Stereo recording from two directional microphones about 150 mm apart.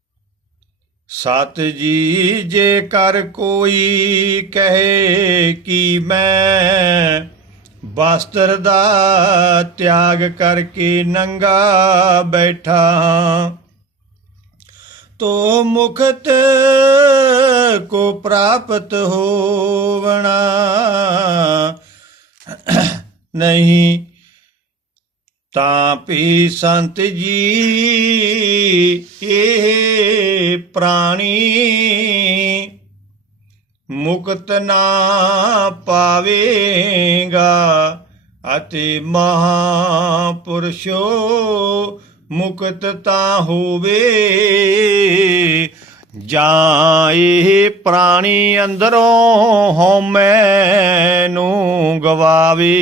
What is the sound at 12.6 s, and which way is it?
Speech, 35° right (ahead or behind).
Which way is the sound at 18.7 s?
15° right (ahead or behind).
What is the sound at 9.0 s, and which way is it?
Mantra, 35° right (ahead or behind).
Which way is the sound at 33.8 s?
10° right (ahead or behind).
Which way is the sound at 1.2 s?
25° right (ahead or behind).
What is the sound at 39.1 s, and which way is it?
Mantra, 10° right (ahead or behind).